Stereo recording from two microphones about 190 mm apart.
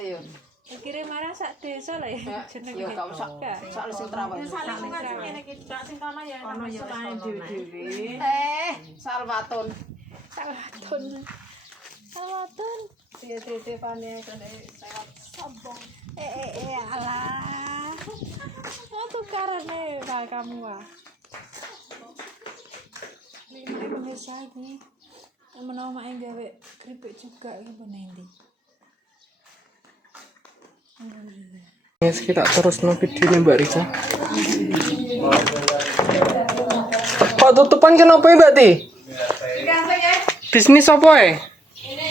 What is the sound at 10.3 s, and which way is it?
A woman's voice, 40° right (ahead or behind).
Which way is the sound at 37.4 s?
15° right (ahead or behind).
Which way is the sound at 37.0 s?
Centre (ahead or behind).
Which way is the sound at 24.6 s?
35° right (ahead or behind).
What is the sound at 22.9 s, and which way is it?
Bathtub, 15° right (ahead or behind).